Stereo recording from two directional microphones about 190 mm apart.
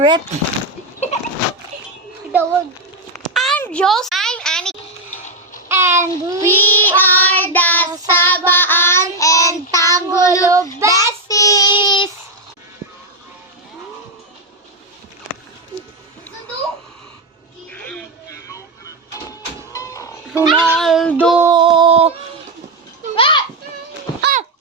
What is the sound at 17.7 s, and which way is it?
Music, 5° left (ahead or behind).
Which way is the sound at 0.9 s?
35° left (ahead or behind).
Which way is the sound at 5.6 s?
15° right (ahead or behind).